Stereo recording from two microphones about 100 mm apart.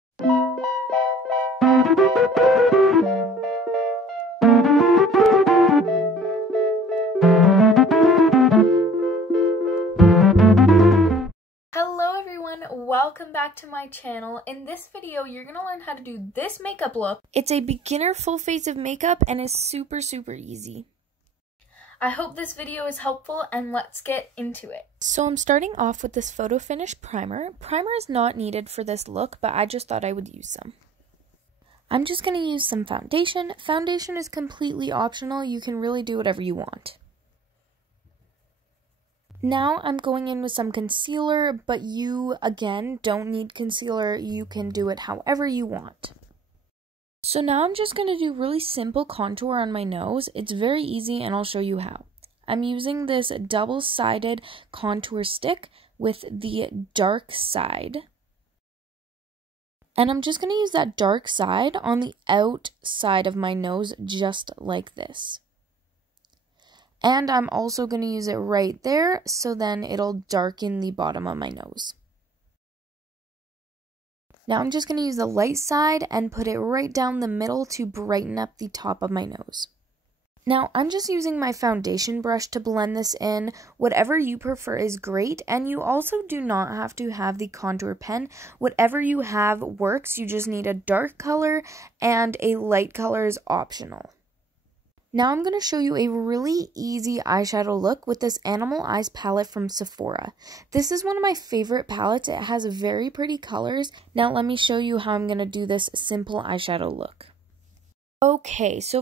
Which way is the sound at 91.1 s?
30° right (ahead or behind).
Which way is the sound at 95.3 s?
40° right (ahead or behind).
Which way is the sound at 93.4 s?
45° right (ahead or behind).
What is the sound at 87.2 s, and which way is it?
A woman's voice, 30° right (ahead or behind).